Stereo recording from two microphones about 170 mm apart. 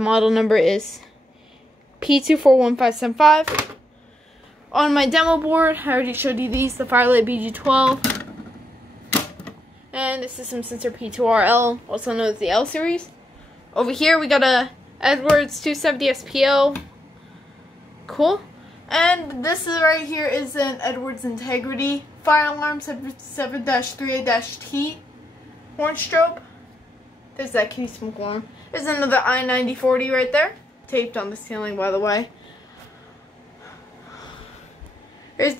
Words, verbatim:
Model number is P two four one five seven five. On my demo board, I already showed you these, the Firelight B G twelve and the System Sensor P two R L, also known as the L series. Over here we got a Edwards two seventy S P L. Cool. And this is right here is an Edwards Integrity Fire Alarm seven dash three A T horn strobe. There's that kitty smoke alarm. There's another I ninety forty right there, taped on the ceiling, by the way. There's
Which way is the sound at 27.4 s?
10° left (ahead or behind).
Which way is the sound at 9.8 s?
10° right (ahead or behind).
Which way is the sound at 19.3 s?
20° left (ahead or behind).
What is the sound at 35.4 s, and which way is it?
A woman's voice, 20° left (ahead or behind).